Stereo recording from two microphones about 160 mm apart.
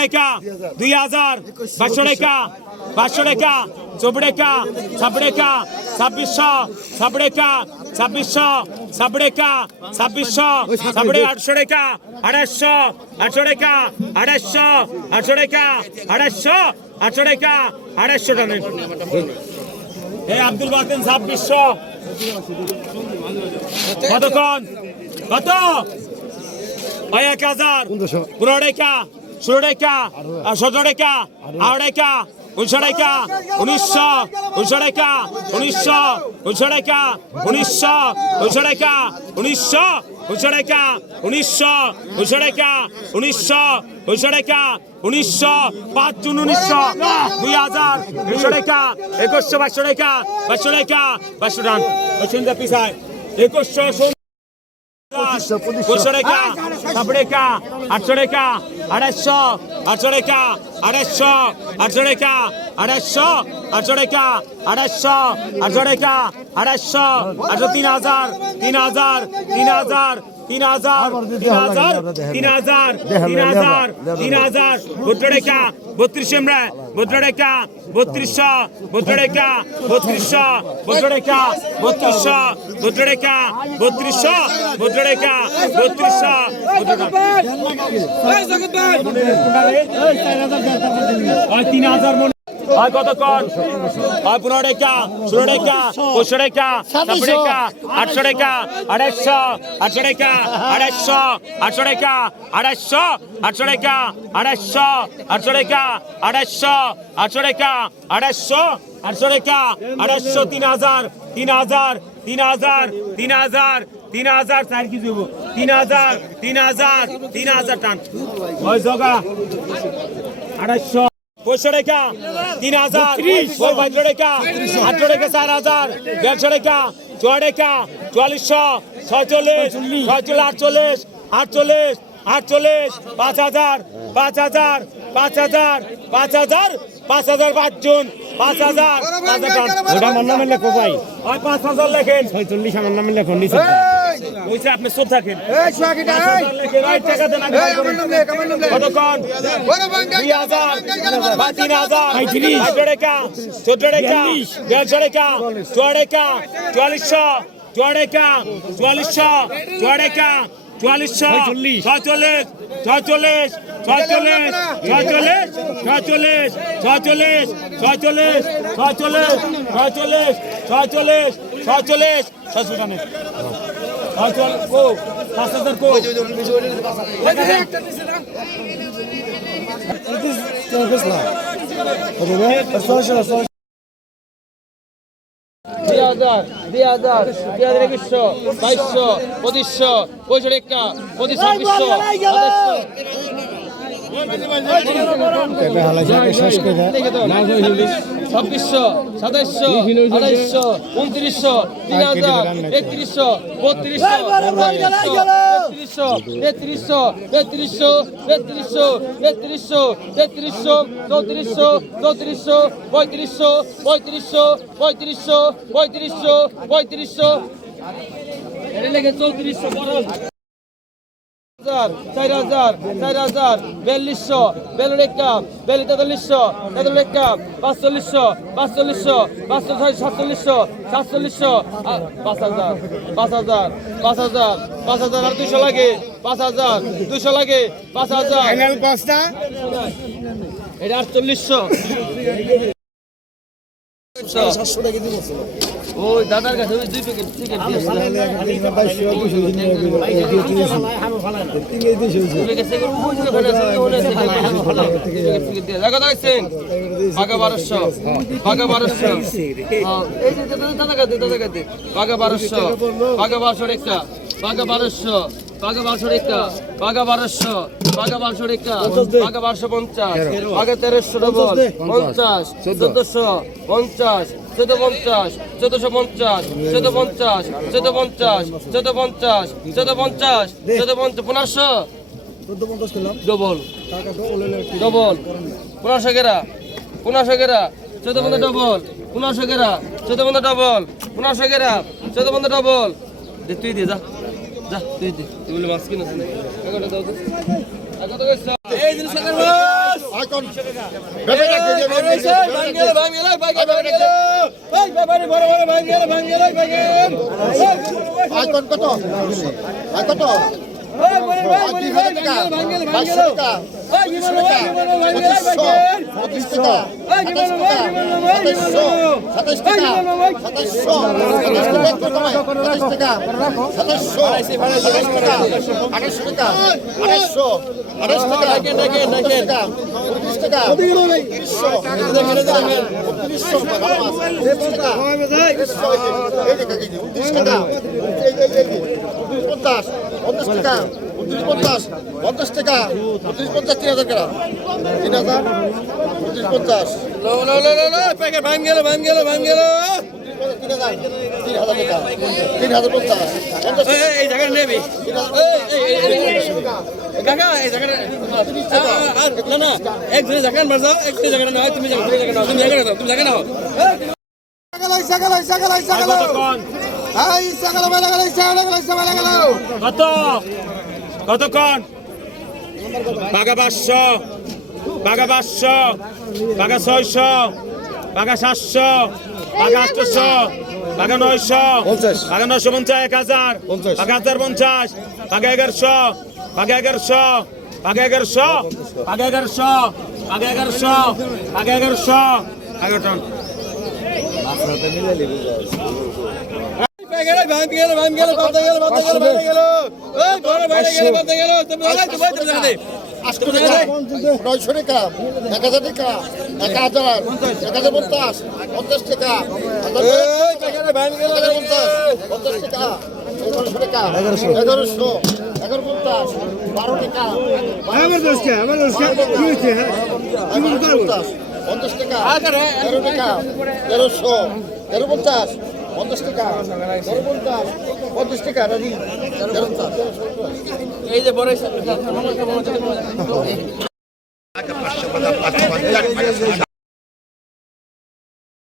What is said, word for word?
টাকা দুই হাজার পাঁচশো টাকা পাঁচশো টাকা চব্বিশ টাকা ছাব্বিশ টাকা ছাব্বিশশো ছাব্বিশ টাকা ছাব্বিশশো ছাব্বিশ টাকা ছাব্বিশশো ছাব্বিশ আটশো টাকা আড়াইশো আটশো টাকা আড়াইশো আটশো টাকা আড়াইশো আটশো টাকা আড়াইশো টাকা এই আব্দুল বাতেন ছাব্বিশশো কতক্ষণ কত এক হাজার পনেরো টাকা ষোলো টাকা সতেরো টাকা আড়াই টাকা উনিশশো টাকা উনিশশো উনিশশো টাকা উনিশশো উনিশশো টাকা উনিশশো উনিশশো টাকা উনিশশো উনিশশো টাকা উনিশশো উনিশশো টাকা উনিশশো উনিশশো টাকা উনিশশো পাঁচ জুন উনিশশো দুই হাজার দুইশো টাকা একুশশো বাইশশো টাকা বাইশশো টাকা বাইশশো টান সন্ধ্যা পিছায় একুশশো পঁচিশশো টাকা ছাব্বিশ টাকা আটশো টাকা আড়াইশো আটশো টাকা আড়াইশো আটশো টাকা আড়াইশো আটশো টাকা আড়াইশো আটশো টাকা আড়াইশো আটশো তিন হাজার তিন হাজার তিন হাজার তিন হাজার তিন হাজার তিন হাজার তিন হাজার তিন হাজার বত্র টাকা বত্রিশ আমরা বত্র টাকা বত্রিশশো বত্র টাকা বত্রিশশো বত্র টাকা বত্রিশশো বত্র টাকা বত্রিশশো বত্র টাকা বত্রিশশো তিন হাজার হয় কতক্ষণ হয় পনেরো টাকা ষোলো টাকা পঁচিশশো টাকা ছাব্বিশ টাকা আটশো টাকা আড়াইশো আটশো টাকা আড়াইশো আটশো টাকা আড়াইশো আটশো টাকা আড়াইশো আটশো টাকা আড়াইশো আটশো টাকা আড়াইশো আটশো টাকা আড়াইশো তিন হাজার তিন হাজার তিন হাজার তিন হাজার তিন হাজার চার কি দেবো তিন হাজার তিন হাজার তিন হাজার টান হয় জগা আড়াইশো পঁচিশশো টাকা তিন হাজার বাইশশো টাকা আটশো টাকা চার হাজার দেড়শো টাকা ছয় টাকা চুয়াল্লিশশো ছয়চল্লিশ ছয়চল্লিশ আটচল্লিশ আটচল্লিশ আটচল্লিশ পাঁচ হাজার পাঁচ হাজার পাঁচ হাজার পাঁচ হাজার পাঁচ হাজার পাঁচ জন পাঁচ হাজার পাঁচ হাজার আমার নামে লেখো ভাই ওই পাঁচ হাজার লেখেন ছয়চল্লিশ আমার নামে লেখো নিচে ওইটা আপনি সব থাকেন কতক্ষণ দুই হাজার তিন হাজার আটশো টাকা চোদ্দ টাকা দেড়শো টাকা ছয় টাকা চুয়াল্লিশশো ছয় টাকা চুয়াল্লিশশো ছয় টাকা চুয়াল্লিশশো ছয়চল্লিশ ছয়চল্লিশ ছয়চল্লিশ ছয়চল্লিশ ছয়চল্লিশ ছয়চল্লিশ ছয়চল্লিশ ছয়চল্লিশ ছয়চল্লিশ ছয়চল্লিশ ছয়চল্লিশ ছয়চল্লিশ ও পাঁচ হাজার কো দুই হাজার দুই হাজার দুই হাজার একুশশো বাইশশো পঁচিশশো পঁচিশশো টাকা পঁচিশ ছাব্বিশশো ছাব্বিশশো সাতাইশশো আড়াইশশো উনত্রিশশো তিন হাজার একত্রিশশো বত্রিশশো তেত্রিশশো তেত্রিশশো তেত্রিশশো তেত্রিশশো তেত্রিশশো তেত্রিশশো চৌত্রিশশো চৌত্রিশশো পঁয়ত্রিশশো পঁয়ত্রিশশো পঁয়ত্রিশশো পঁয়ত্রিশশো পঁয়ত্রিশশো চৌত্রিশশো চার হাজার চার হাজার বিয়াল্লিশশো বিয়াল্লিশ একাম বিয়াল্লিশ তেতাল্লিশশো তেতাল্লিশ একাম পাঁচচল্লিশশো পাঁচচল্লিশশো পাঁচশো সাতচল্লিশশো সাতচল্লিশশো পাঁচ হাজার পাঁচ হাজার পাঁচ হাজার পাঁচ হাজার আর দুইশো লাগে পাঁচ হাজার দুইশো লাগে পাঁচ হাজার এটা আটচল্লিশশো ওই দাদার কাছে ওই দুই প্যাকেট চিকেন বাঘা বারোশো বাঘা বারোশো দাদা কাছে দাদা কাছে বাঘা বারোশো বাঘা বারোশো একটা বাঘা বারোশো বাঘা বারোশো একটা বাঘা বারোশো বাঘা বারোশো একটা বাঘা বারোশো পঞ্চাশ বাঘা তেরোশো ডবল পঞ্চাশ চোদ্দশো পঞ্চাশ চোদ্দ পঞ্চাশ চোদ্দশো পঞ্চাশ চোদ্দ পঞ্চাশ চোদ্দ পঞ্চাশ চোদ্দ পঞ্চাশ চোদ্দ পঞ্চাশ চোদ্দ পঞ্চাশ পনেরোশো ডবল ডবল পনেরোশো গেরা পনেরোশো গেরা চোদ্দ পনেরো ডবল পনেরোশো গেরা চোদ্দ পনেরো ডবল পনেরোশো গেরা চোদ্দ পনেরো ডবল দে তুই দে যা যা তুই দে তুই বলে মাছ কিনা এগারোটা দাও তো এগারোটা কইছো এই জিনিস সাকার বস আইকন বেটা কে ভাঙ গেল ভাঙ গেল ভাঙ গেল এই বাবারে বড় বড় ভাঙ গেল ভাঙ গেল ভাঙ গেল আইকন কত আই কত এই বড় ভাই বড় ভাই ভাঙ গেল ভাঙ গেল এই বিমান ভাই বিমান ভাঙ গেল ভাঙ গেল পঁচিশ টাকা এই বিমান ভাই বিমান ভাই সাতাশ টাকা সাতাশশো সাতাশ টাকা সাতাশশো সাতাশ টাকা আঠাশশো টাকা আঠাশশো আঠাশ টাকা দেখেন দেখেন দেখেন উনত্রিশ টাকা তিরিশশো দেখেন দেখেন উনত্রিশশো টাকা এই টাকা উনত্রিশ টাকা পঞ্চাশ পঞ্চাশ টাকা উনত্রিশ পঞ্চাশ পঞ্চাশ টাকা উনত্রিশ পঞ্চাশ তিন হাজার টাকা তিন হাজার উনত্রিশ পঞ্চাশ প্যাকেট ভাঙ গেল ভাঙ গেল ভাঙ গেল তিন হাজার তিন হাজার টাকা তিন হাজার পঞ্চাশ পঞ্চাশ এই জায়গাটা নেবি কাকা এই জায়গাটা না না এক দুই জায়গা মার যাও এক দুই জায়গাটা নাও তুমি জায়গা তুমি জায়গা নাও তুমি জায়গা নাও সাগালাই সাগালাই সাগালাই সাগালাই এই সাগালাই সাগালাই সাগালাই সাগালাই কত কত কোন বাঘা পাঁচশো বাঘা পাঁচশো বাঘা ছয়শো বাঘা সাতশো বাঘা আটশো বাঘা নয়শো বাঘা নয়শো পঞ্চাশ এক হাজার বাঘা হাজার পঞ্চাশ বাঘা এগারোশো বাঘা এগারোশো বাঘা এগারোশো বাঘা এগারোশো বাঘা এগারোশো বাঘা এগারোশো এগারো টন ভাঙ গেল ভাঙ গেল বাঁধা গেল বাঁধা গেল বাঁধা গেল ওই বড় বাইরে গেল বাঁধা গেল তুমি লাগাই তুমি তুমি জানে আটশো টাকা নয়শো টাকা এক হাজার টাকা এক হাজার এক হাজার পঞ্চাশ পঞ্চাশ টাকা এই টাকা ভাঙ গেল পঞ্চাশ পঞ্চাশ টাকা এগারোশো টাকা এগারোশো এগারো পঞ্চাশ বারো টাকা আমার দোষকে আমার দোষকে কি হচ্ছে হ্যাঁ কি করব পঞ্চাশ টাকা তেরো টাকা তেরোশো তেরো পঞ্চাশ পঞ্চাশ টাকা তেরো পঞ্চাশ পঞ্চাশ টাকা রাজি এই যে বড়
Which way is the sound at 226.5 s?
25° right (ahead or behind).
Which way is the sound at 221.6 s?
40° right (ahead or behind).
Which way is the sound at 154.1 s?
40° right (ahead or behind).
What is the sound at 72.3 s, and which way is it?
A man's voice, 85° right.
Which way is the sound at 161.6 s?
85° right.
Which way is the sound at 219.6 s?
40° right (ahead or behind).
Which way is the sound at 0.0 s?
50° right (ahead or behind).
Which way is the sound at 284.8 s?
30° left (ahead or behind).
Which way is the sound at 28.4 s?
55° right (ahead or behind).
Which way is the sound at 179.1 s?
25° left (ahead or behind).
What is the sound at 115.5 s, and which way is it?
A man's voice, 90° right.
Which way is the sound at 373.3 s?
75° right (ahead or behind).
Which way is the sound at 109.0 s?
35° right (ahead or behind).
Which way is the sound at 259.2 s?
90° right.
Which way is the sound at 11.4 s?
90° right.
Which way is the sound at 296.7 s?
70° right (ahead or behind).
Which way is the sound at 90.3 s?
60° left (ahead or behind).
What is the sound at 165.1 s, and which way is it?
A man's voice, 85° right.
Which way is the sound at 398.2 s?
25° right (ahead or behind).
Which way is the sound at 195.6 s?
50° right (ahead or behind).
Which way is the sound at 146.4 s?
80° right.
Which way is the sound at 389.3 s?
Centre (ahead or behind).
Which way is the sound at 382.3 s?
55° right (ahead or behind).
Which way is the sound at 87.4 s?
30° left (ahead or behind).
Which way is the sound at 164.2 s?
85° right.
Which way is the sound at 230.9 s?
30° right (ahead or behind).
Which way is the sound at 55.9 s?
45° right (ahead or behind).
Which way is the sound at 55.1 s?
40° right (ahead or behind).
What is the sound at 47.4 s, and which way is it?
A man's voice, 35° right (ahead or behind).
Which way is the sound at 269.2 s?
Centre (ahead or behind).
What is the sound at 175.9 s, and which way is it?
A man's voice, 20° right (ahead or behind).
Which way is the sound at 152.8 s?
50° right (ahead or behind).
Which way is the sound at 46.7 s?
20° right (ahead or behind).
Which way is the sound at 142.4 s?
70° right (ahead or behind).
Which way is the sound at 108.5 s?
50° right (ahead or behind).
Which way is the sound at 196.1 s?
60° right (ahead or behind).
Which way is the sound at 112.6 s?
80° right.